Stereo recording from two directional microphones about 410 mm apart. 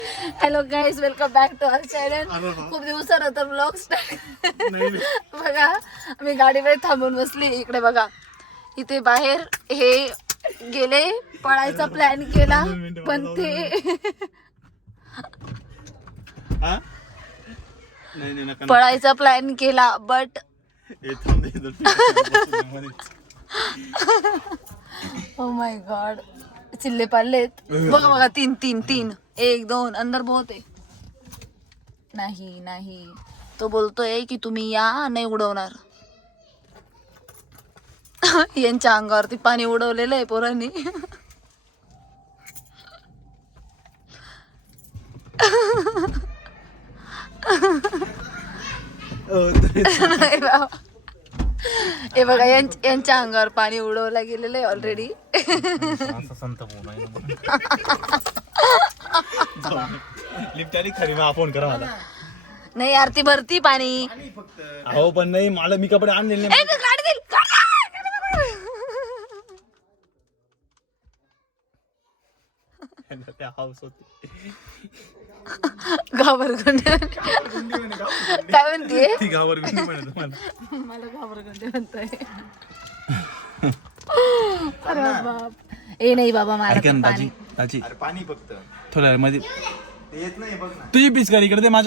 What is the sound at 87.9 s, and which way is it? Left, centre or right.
Speech, centre.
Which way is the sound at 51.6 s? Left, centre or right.
Left.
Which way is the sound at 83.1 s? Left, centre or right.
Centre.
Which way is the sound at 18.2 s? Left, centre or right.
Left.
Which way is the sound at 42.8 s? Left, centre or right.
Centre.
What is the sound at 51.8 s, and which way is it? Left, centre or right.
A woman's voice, centre.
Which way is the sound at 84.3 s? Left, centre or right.
Centre.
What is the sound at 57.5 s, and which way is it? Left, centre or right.
A man's voice, centre.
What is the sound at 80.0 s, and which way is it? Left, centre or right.
A woman's voice, centre.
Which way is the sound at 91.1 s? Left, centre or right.
Centre.